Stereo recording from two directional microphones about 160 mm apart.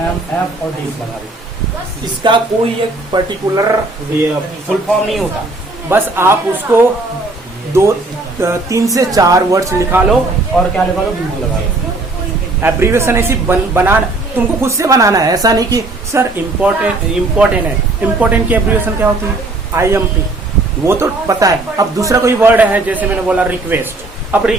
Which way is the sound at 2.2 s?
30° right (ahead or behind).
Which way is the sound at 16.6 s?
10° right (ahead or behind).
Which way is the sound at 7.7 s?
15° right (ahead or behind).